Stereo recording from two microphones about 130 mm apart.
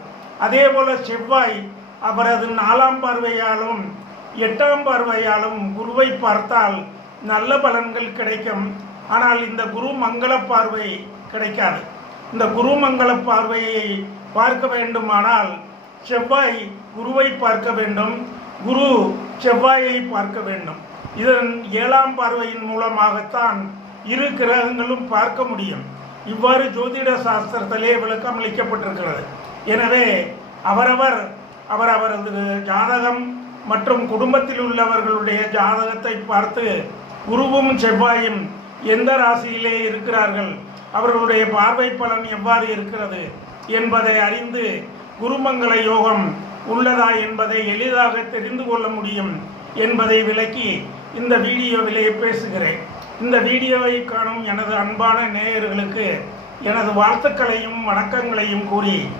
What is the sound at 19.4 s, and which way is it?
A man's voice, 40° right (ahead or behind).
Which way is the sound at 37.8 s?
45° right (ahead or behind).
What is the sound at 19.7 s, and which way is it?
A man's voice, 45° right (ahead or behind).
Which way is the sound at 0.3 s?
45° right (ahead or behind).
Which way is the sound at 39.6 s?
45° right (ahead or behind).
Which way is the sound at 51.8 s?
45° right (ahead or behind).